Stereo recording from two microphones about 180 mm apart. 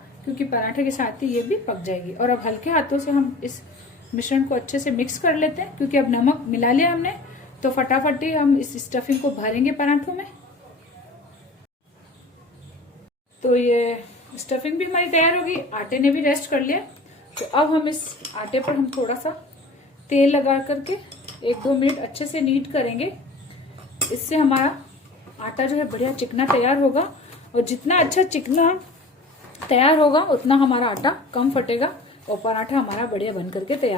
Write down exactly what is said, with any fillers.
क्योंकि पराठे के साथ ही ये भी पक जाएगी। और अब हल्के हाथों से हम इस मिश्रण को अच्छे से मिक्स कर लेते हैं, क्योंकि अब नमक मिला लिया हमने, तो फटाफट ही हम इस स्टफिंग को भरेंगे पराठों में। तो ये स्टफिंग भी हमारी तैयार होगी, आटे ने भी रेस्ट कर लिया। तो अब हम इस आटे पर हम थोड़ा सा तेल लगा करके एक दो मिनट अच्छे से नीट करेंगे। इससे हमारा आटा जो है बढ़िया चिकना तैयार होगा, और जितना अच्छा चिकना तैयार होगा उतना हमारा आटा कम फटेगा और पराठा हमारा बढ़िया बन करके तैयार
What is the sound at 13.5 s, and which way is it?
A woman's voice, 40° left (ahead or behind).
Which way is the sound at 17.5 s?
30° left (ahead or behind).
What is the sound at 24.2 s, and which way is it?
A woman's voice, 35° left (ahead or behind).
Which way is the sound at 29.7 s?
35° left (ahead or behind).